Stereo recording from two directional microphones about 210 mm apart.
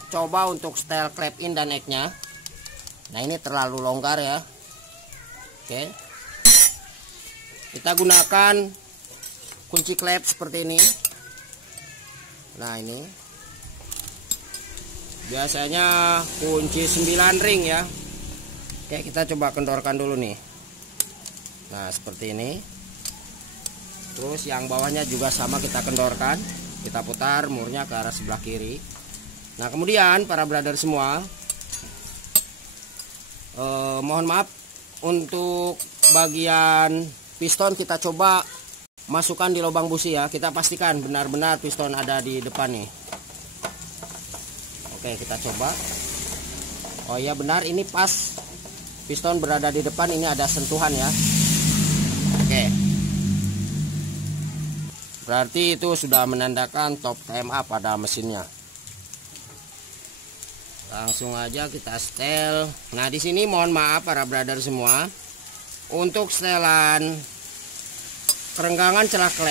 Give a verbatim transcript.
coba untuk style clap in dan necknya. Nah ini terlalu longgar ya. Oke, kita gunakan kunci klep seperti ini. Nah ini biasanya kunci sembilan ring ya. Oke, kita coba kendorkan dulu nih. Nah seperti ini. Terus yang bawahnya juga sama kita kendorkan. Kita putar murnya ke arah sebelah kiri. Nah kemudian para brother semua, eh, mohon maaf, untuk bagian piston kita coba masukkan di lubang busi ya. Kita pastikan benar-benar piston ada di depan nih. Oke, kita coba. Oh iya benar, ini pas piston berada di depan, ini ada sentuhan ya. Oke, berarti itu sudah menandakan top T M A pada mesinnya. Langsung aja kita setel. Nah di sini mohon maaf para brother semua, untuk setelan kerenggangan celah klep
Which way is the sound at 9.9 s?
10° right (ahead or behind).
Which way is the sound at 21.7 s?
40° right (ahead or behind).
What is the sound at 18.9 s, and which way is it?
Speech, 40° right (ahead or behind).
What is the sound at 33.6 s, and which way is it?
Speech, 35° right (ahead or behind).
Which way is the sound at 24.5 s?
45° right (ahead or behind).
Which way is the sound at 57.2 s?
10° right (ahead or behind).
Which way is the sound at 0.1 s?
10° right (ahead or behind).